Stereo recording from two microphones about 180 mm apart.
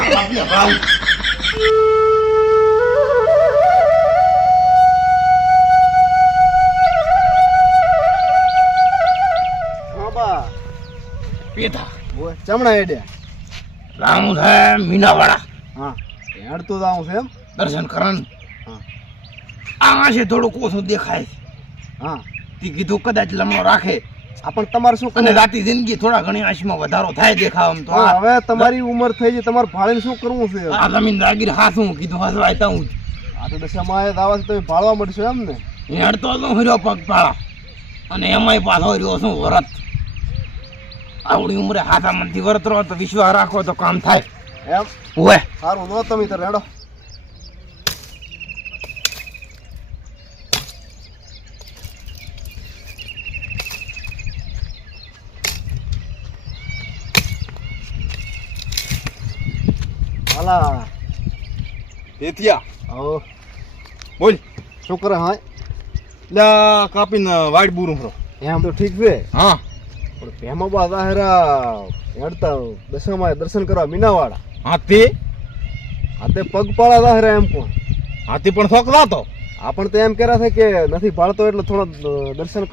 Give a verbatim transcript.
Sabi ako. પેથા ચમણા એડ્યા Ramu છે મીનાવાળા હા હેડતો જાઉં છે એમ દર્શન કરવાનું હા આ છે થોડું કોસો દેખાય હા તે કીધું કદાચ લમણો રાખે આપણ તમારે શું અને રાતી જિંદગી થોડા ઘણી આશમાં વધારો થાય દેખાવ તો હવે તમારી ઉંમર થઈ છે તમારે ભાળીને શું કરવું છે આ જમીન દાગીર હાસું કીધું હાસવા આતા હું આ તો દશામાં દાવા તમે ભાળવા મળશો એમ ને હેડતો તો હર્યો પગ પાળા અને એમાંય પાછો રહ્યો શું વરત આવડી ઉંમરે હાથા મનથી વરત રહો તો વિશ્વાસ રાખો તો કામ થાય એમ ઓય સારું નો તમે તો રેડો હાલા એથિયા ઓ બોલ શું કરે હા લા કાપીને વાડ બુરું કરો એમ તો ઠીક છે હા પણ ભેમા બા જાહેરા હેડતા દશામાં દર્શન કરવા મીનાવાળા હાથે હાથે પગપાળા જાહેરા એમ કોણ હાથી પણ થોકતા તો આપણ તો એમ કર્યા છે કે નથી ભાળતો એટલે થોડો દર્શન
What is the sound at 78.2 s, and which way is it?
Speech, 40° left (ahead or behind).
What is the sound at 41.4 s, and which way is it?
A man's voice, 30° left (ahead or behind).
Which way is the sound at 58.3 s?
90° left.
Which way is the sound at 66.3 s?
45° left (ahead or behind).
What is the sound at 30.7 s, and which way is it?
A man's voice, 30° left (ahead or behind).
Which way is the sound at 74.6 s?
40° left (ahead or behind).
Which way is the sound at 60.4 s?
15° left (ahead or behind).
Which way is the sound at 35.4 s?
35° left (ahead or behind).